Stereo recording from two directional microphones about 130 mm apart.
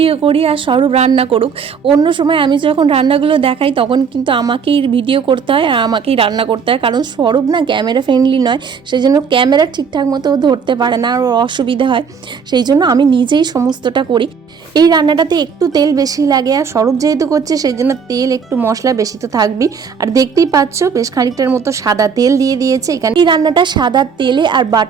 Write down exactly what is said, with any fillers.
Video করি আর স্বরূপ রান্না করুক। অন্য সময় আমি যখন রান্নাগুলো দেখাই তখন কিন্তু আমাকেই ভিডিও করতে হয় আর আমাকেই রান্না করতে হয়, কারণ স্বরূপ না ক্যামেরা ফ্রেন্ডলি নয়, সেই জন্য ক্যামেরা ঠিকঠাক মতো ধরতে পারে না, আর ওর অসুবিধা হয়, সেই জন্য আমি নিজেই সমস্তটা করি। এই রান্নাটাতে একটু তেল বেশি লাগে, আর স্বরূপ যেহেতু করছে সেই জন্য তেল একটু মশলা বেশি তো থাকবেই। আর দেখতেই পাচ্ছ বেশ খানিকটার মতো সাদা তেল দিয়ে দিয়েছে এখানে। এই রান্নাটা সাদা তেলে আর বাটার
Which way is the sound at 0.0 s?
45° right (ahead or behind).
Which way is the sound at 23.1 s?
40° right (ahead or behind).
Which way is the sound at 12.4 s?
35° right (ahead or behind).